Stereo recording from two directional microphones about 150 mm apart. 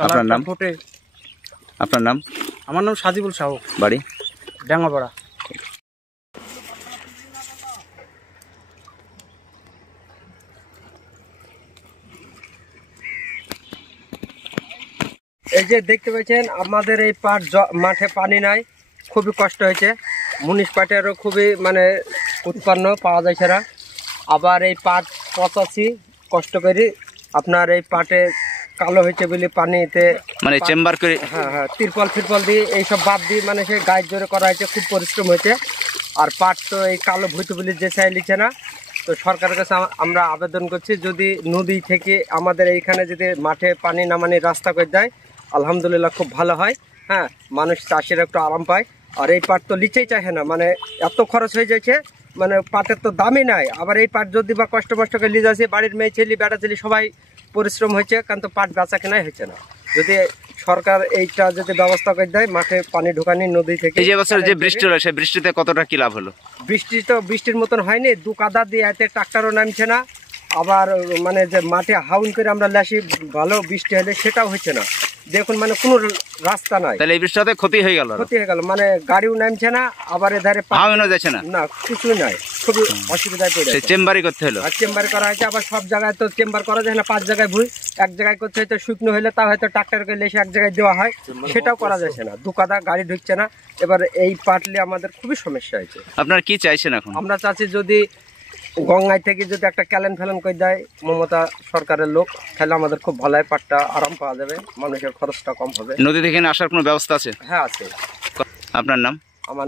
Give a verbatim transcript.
আপনার নাম? ফোটে। আপনার নাম? আমার নাম সাজিবুল সাহু, বাড়ি ডাঙ্গাপাড়া। এই যে দেখতে পাচ্ছেন আমাদের এই পাট মাঠে পানি নাই, খুবই কষ্ট হয়েছে। মুনিশ পাটেরও খুবই মানে উৎপন্ন পাওয়া যায় সেরা। আবার এই পাট পচাছি কষ্ট করি, আপনার এই পাটে কালো হয়েছে বলে পানিতে মানে চেম্বার করে হ্যাঁ হ্যাঁ তিরপল ফিরপল দিয়ে এইসব বাদ দিয়ে মানে সে গাছ জোরে করা হয়েছে, খুব পরিশ্রম হয়েছে। আর পাট তো এই কালো ভুইতে বলে যে চাই লিখছে না, তো সরকারের কাছে আমরা আবেদন করছি যদি নদী থেকে আমাদের এইখানে যদি মাঠে পানি নামানি রাস্তা করে দেয় আলহামদুলিল্লাহ খুব ভালো হয়। হ্যাঁ, মানুষ চাষিরা একটু আরাম পায়। আর এই পাট তো লিচেই চাহে না, মানে এত খরচ হয়ে যাচ্ছে, মানে পাটের তো দামই নাই। আবার এই পাট যদি বা কষ্ট মষ্ট করে লিজ আছে, বাড়ির মেয়ে ছেলে বেটা ছেলে সবাই পরিশ্রম হয়েছে, কিন্তু পাট বেচা কেনাই হচ্ছে না। যদি সরকার এইটা যদি ব্যবস্থা করে দেয় মাঠে পানি ঢোকানি নদী থেকে। এই যে বছর যে বৃষ্টি হলো সেই বৃষ্টিতে কতটা কি লাভ হলো? বৃষ্টি তো বৃষ্টির মতন হয়নি, দু কাদা দিয়ে এতে ট্রাক্টরও নামছে না। আবার মানে যে মাঠে হাউন করে আমরা লেসি ভালো বৃষ্টি হলে সেটাও হচ্ছে না। দেখুন মানে কোনো রাস্তা নাই, তাহলে এই বৃষ্টিতে ক্ষতি হয়ে গেল ক্ষতি হয়ে গেল মানে গাড়িও নামছে না, আবার এধারে হাউনও যাচ্ছে না, না কিছু নাই, খুবই অসুবিধায় পড়ে গেছে। চেম্বারই করতে হলো। আর চেম্বার করা হয়েছে, আবার সব জায়গায় তো চেম্বার করা যায় না, পাঁচ জায়গায় ভুই এক জায়গায় করতে হয়তো শুকনো হলে তা হয়তো ট্রাক্টর করে লেসে এক জায়গায় দেওয়া হয়, সেটাও করা যাচ্ছে না, দুকাদা গাড়ি ঢুকছে না। এবার এই পাটলে আমাদের খুবই সমস্যা হয়েছে। আপনারা কি চাইছেন এখন? আমরা চাচ্ছি যদি গঙ্গায় থেকে যদি একটা ক্যালেন ফ্যালেন করে দেয় মমতা সরকারের লোক, তাহলে আমাদের খুব ভালো হয়, পাটটা আরাম পাওয়া যাবে, মানুষের খরচটা কম হবে। নদী থেকে আসার কোনো ব্যবস্থা আছে? হ্যাঁ আছে। আপনার নাম? আমার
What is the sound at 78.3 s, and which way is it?
Speech, 20° right (ahead or behind).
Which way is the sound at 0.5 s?
Centre (ahead or behind).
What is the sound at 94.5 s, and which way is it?
Speech, 20° right (ahead or behind).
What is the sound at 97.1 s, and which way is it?
Speech, 20° right (ahead or behind).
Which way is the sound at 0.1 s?
15° left (ahead or behind).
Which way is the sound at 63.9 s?
10° right (ahead or behind).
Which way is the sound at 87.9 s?
25° right (ahead or behind).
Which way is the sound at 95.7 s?
5° right (ahead or behind).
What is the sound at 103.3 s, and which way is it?
Speech, 25° right (ahead or behind).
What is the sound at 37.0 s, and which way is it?
Speech, 15° right (ahead or behind).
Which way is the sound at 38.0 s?
20° right (ahead or behind).